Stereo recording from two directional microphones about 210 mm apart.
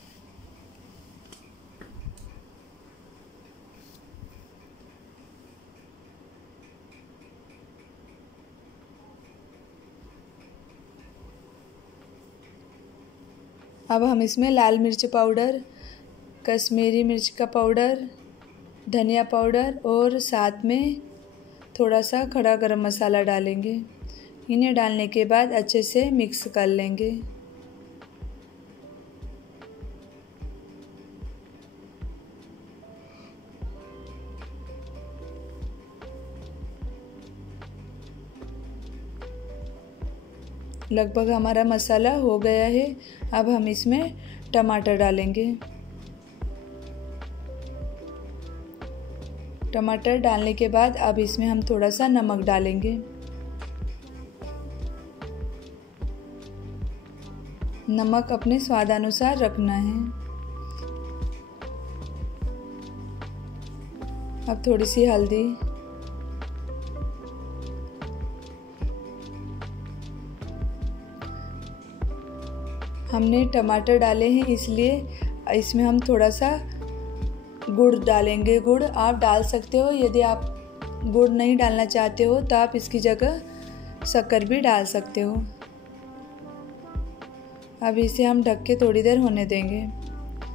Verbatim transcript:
अब हम इसमें लाल मिर्च पाउडर, कश्मीरी मिर्च का पाउडर, धनिया पाउडर और साथ में थोड़ा सा खड़ा गरम मसाला डालेंगे। इन्हें डालने के बाद अच्छे से मिक्स कर लेंगे। लगभग हमारा मसाला हो गया है। अब हम इसमें टमाटर डालेंगे। टमाटर डालने के बाद अब इसमें हम थोड़ा सा नमक डालेंगे। नमक अपने स्वादानुसार रखना है। अब थोड़ी सी हल्दी, हमने टमाटर डाले हैं इसलिए इसमें हम थोड़ा सा गुड़ डालेंगे। गुड़ आप डाल सकते हो, यदि आप गुड़ नहीं डालना चाहते हो तो आप इसकी जगह शक्कर भी डाल सकते हो। अब इसे हम ढक के थोड़ी देर होने देंगे।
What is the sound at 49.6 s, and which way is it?
A woman's voice, 25° left (ahead or behind).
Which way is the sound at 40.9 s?
25° left (ahead or behind).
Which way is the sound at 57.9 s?
25° left (ahead or behind).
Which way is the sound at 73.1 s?
25° left (ahead or behind).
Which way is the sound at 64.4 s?
25° left (ahead or behind).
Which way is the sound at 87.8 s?
25° left (ahead or behind).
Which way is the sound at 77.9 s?
25° left (ahead or behind).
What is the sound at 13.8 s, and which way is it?
Speech, 20° left (ahead or behind).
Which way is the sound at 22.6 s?
25° left (ahead or behind).